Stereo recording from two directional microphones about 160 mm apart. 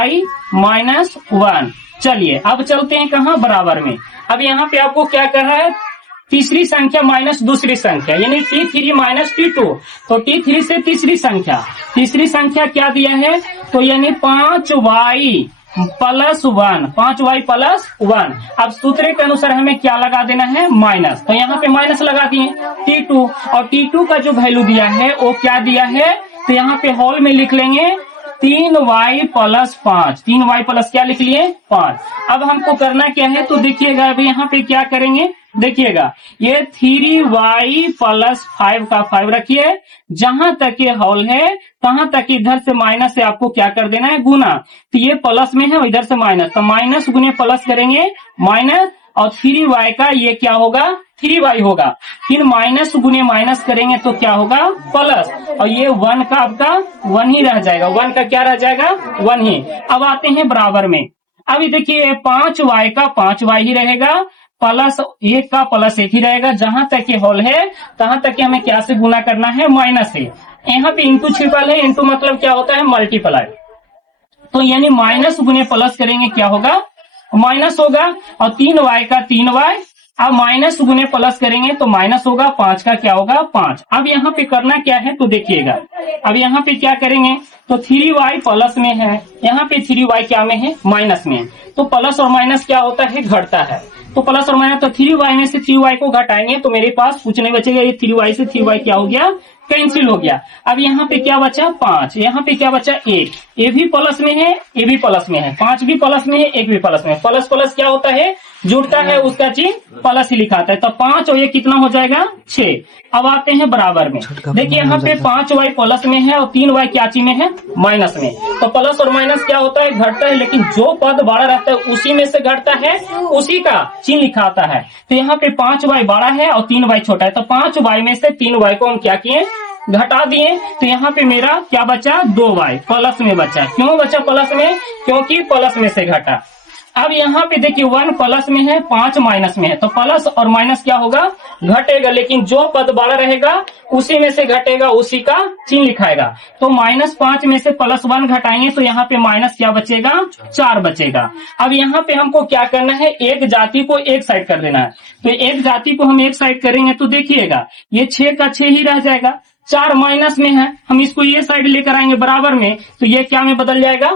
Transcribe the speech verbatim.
आई minus one. चलिए अब चलते हैं कहाँ, बराबर में। अब यहाँ पे आपको क्या कर रहा है, तीसरी संख्या माइनस दूसरी संख्या, यानी T three minus T to. तो टी थ्री से तीसरी संख्या, तीसरी संख्या क्या दिया है, तो यानी पांच वाई प्लस वन, पांच वाई प्लस वन। अब सूत्र के अनुसार हमें क्या लगा देना है, माइनस। तो यहाँ पे माइनस लगा दिए टी टू, और टी टू का जो वैल्यू दिया है वो क्या दिया है, तो यहाँ पे होल में लिख लेंगे तीन वाई प्लस पांच, तीन वाई प्लस क्या लिख लिए, पांच। अब हमको करना क्या है, तो देखिएगा अभी यहाँ पे क्या करेंगे, देखिएगा ये थ्री वाई प्लस फाइव का फाइव रखिए, जहां तक ये होल है तहां तक इधर से माइनस से आपको क्या कर देना है, गुना। तो ये प्लस में है, इधर से माइनस, तो माइनस गुने प्लस करेंगे माइनस, और थ्री वाई का ये क्या होगा, थ्री वाई होगा। फिर माइनस गुने माइनस करेंगे तो क्या होगा, प्लस, और ये वन का आपका वन ही रह जाएगा, वन का क्या रह जाएगा, वन ही। अब आते हैं बराबर में। अभी देखिए पांच वाई का पांच वाई ही रहेगा, प्लस एक का प्लस एक ही रहेगा, जहां तक ये होल है तहां तक हमें क्या से गुना करना है, माइनस से। यहाँ पे इंटू ट्रिपल है, इंटू मतलब क्या होता है, मल्टीप्लाई। तो यानी माइनस गुने प्लस करेंगे क्या होगा, माइनस होगा, और तीन वाई का तीन वाई, अब माइनस गुने प्लस करेंगे तो माइनस होगा, पांच का क्या होगा, पांच। अब यहाँ पे करना क्या है, तो देखिएगा अब यहाँ पे क्या करेंगे, तो थ्री वाई प्लस में है, यहाँ पे थ्री वाई क्या में है, माइनस में। तो प्लस और माइनस क्या होता है, घटता है। तो प्लस और माइनस, तो थ्री वाई में से थ्री वाई को घटाएंगे तो मेरे पास कुछ नहीं बचेगा, ये थ्री वाई से थ्री वाई क्या हो गया, कैंसिल हो गया। अब यहाँ पे क्या बचा, पांच, यहाँ पे क्या बचा, एक, ए भी प्लस में है, ए भी प्लस में है, पांच भी प्लस में है, एक भी प्लस में है। प्लस प्लस क्या होता है, जुड़ता है, उसका चिन्ह प्लस ही लिखाता है। तो पांच और ये कितना हो जाएगा, छह। अब आते हैं बराबर में। देखिए यहाँ पे पांच वाई प्लस में है और तीन वाई क्या चीज में है, माइनस में। तो प्लस और माइनस क्या होता है, घटता है, लेकिन जो पद बड़ा रहता है उसी में से घटता है, उसी का चिन्ह लिखाता है। तो यहाँ पे पांच वाई बड़ा है और तीन वाई छोटा है, तो पांच वाई में से तीन वाई को हम क्या किए, घटा दिए। तो यहाँ पे मेरा क्या बचा, दो वाई प्लस में बचा। क्यों बचा प्लस में, क्योंकि प्लस में से घटा। अब यहाँ पे देखिए वन प्लस में है, पांच माइनस में है, तो प्लस और माइनस क्या होगा, घटेगा, लेकिन जो पद बड़ा रहेगा उसी में से घटेगा, उसी का चिन्ह लिखाएगा। तो माइनस पांच में से प्लस वन घटाएंगे तो यहाँ पे माइनस क्या बचेगा, चार बचेगा। अब यहाँ पे हमको क्या करना है, एक जाति को एक साइड कर देना है। तो एक जाति को हम एक साइड करेंगे तो देखिएगा ये छह का छह ही रह जाएगा, चार माइनस में है, हम इसको ये साइड लेकर आएंगे बराबर में, तो ये क्या में बदल जाएगा,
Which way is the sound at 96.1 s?
35° left (ahead or behind).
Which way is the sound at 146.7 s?
20° left (ahead or behind).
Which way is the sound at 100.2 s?
30° left (ahead or behind).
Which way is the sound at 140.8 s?
25° left (ahead or behind).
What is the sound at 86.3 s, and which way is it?
Speech, 25° left (ahead or behind).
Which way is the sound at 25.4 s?
20° left (ahead or behind).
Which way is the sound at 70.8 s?
20° left (ahead or behind).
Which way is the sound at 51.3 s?
25° left (ahead or behind).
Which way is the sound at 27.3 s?
20° left (ahead or behind).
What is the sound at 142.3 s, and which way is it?
Speech, 35° left (ahead or behind).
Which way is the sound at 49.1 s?
20° left (ahead or behind).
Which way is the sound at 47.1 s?
25° left (ahead or behind).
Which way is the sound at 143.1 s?
20° left (ahead or behind).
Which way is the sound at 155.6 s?
25° left (ahead or behind).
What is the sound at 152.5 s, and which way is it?
Speech, 35° left (ahead or behind).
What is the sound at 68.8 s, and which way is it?
A woman's voice, 25° left (ahead or behind).